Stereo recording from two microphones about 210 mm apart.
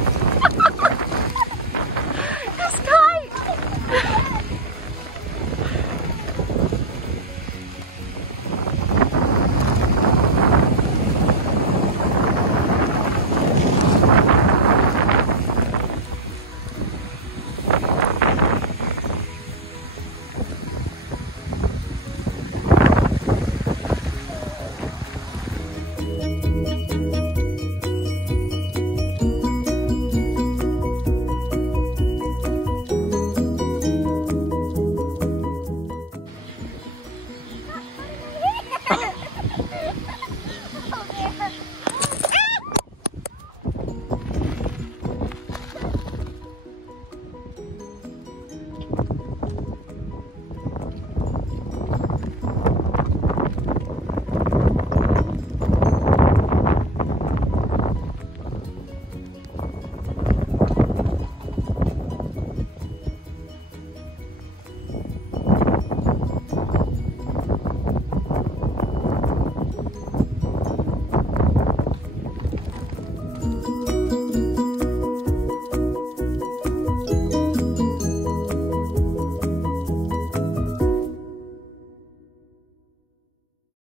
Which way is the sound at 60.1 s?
30° left (ahead or behind).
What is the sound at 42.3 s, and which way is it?
Cat, 30° left (ahead or behind).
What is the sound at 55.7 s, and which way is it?
Wind noise, 25° left (ahead or behind).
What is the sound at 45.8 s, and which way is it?
Music, 20° left (ahead or behind).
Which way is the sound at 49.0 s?
30° left (ahead or behind).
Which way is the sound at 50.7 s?
30° left (ahead or behind).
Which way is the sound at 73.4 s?
Centre (ahead or behind).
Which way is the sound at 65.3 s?
35° left (ahead or behind).